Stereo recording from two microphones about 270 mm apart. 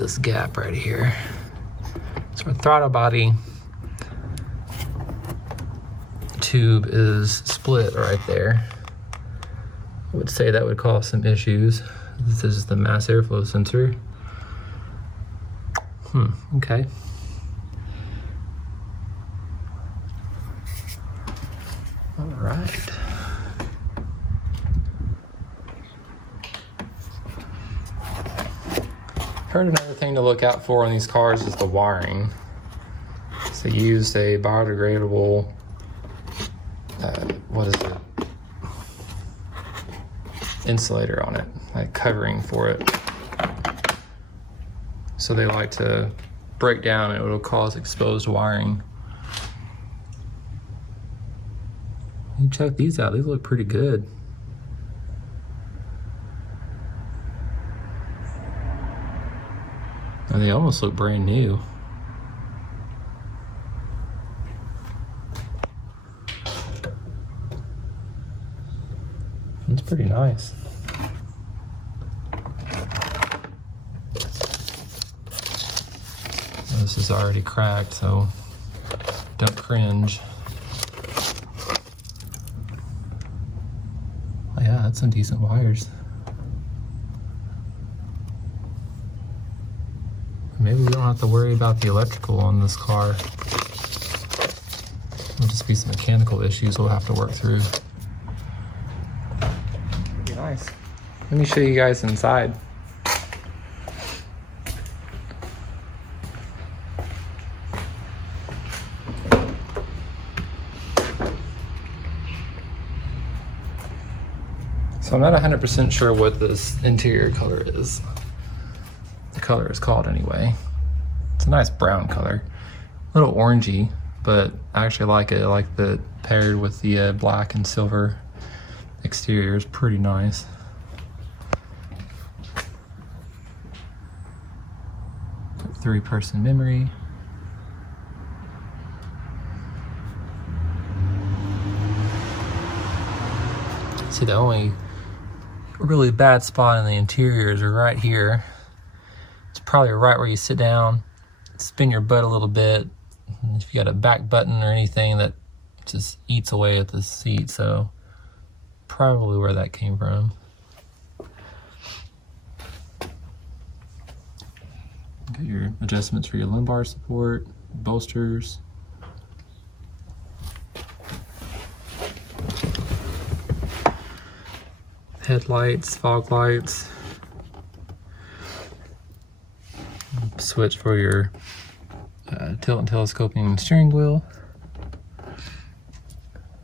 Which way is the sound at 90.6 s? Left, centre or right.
Centre.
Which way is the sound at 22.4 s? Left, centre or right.
Centre.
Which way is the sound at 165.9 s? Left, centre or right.
Centre.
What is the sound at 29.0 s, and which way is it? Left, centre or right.
Speech, centre.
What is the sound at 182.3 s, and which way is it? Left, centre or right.
Speech, centre.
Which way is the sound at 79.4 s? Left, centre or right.
Centre.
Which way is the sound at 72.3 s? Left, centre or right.
Right.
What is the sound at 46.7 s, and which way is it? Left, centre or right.
Speech, centre.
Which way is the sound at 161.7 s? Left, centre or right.
Centre.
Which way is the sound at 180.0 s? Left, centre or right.
Centre.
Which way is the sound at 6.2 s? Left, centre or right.
Centre.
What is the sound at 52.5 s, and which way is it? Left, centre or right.
Speech, centre.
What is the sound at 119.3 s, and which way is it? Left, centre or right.
Speech, centre.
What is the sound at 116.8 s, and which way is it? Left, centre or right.
Speech, right.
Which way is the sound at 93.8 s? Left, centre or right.
Centre.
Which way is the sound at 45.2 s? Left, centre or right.
Centre.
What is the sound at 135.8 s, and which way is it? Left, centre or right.
Speech, centre.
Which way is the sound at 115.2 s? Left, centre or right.
Centre.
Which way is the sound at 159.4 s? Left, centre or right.
Centre.